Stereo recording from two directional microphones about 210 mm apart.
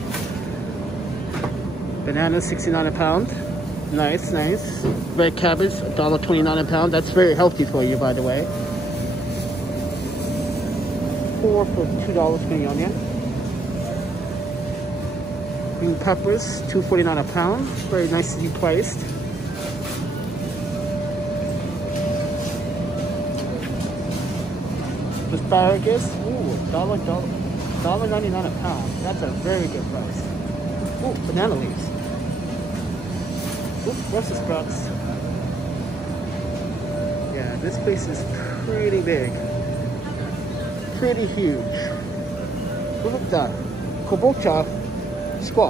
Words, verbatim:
Banana sixty-nine a pound. Nice, nice. Red cabbage, one dollar twenty-nine a pound. That's very healthy for you, by the way. Four for two dollars for the onion. Green peppers, two forty-nine a pound. Very nicely priced. Asparagus, ooh, dollar, dollar, dollar ninety-nine a pound. That's a very good price. Ooh, banana leaves. Ooh, Brussels sprouts. Yeah, this place is pretty big. Pretty huge. Look at that. Kabocha squash.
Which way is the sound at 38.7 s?
10° left (ahead or behind).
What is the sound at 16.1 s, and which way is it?
Speech, 15° left (ahead or behind).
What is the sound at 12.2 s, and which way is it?
Speech, 10° left (ahead or behind).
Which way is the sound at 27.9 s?
10° left (ahead or behind).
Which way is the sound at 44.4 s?
15° left (ahead or behind).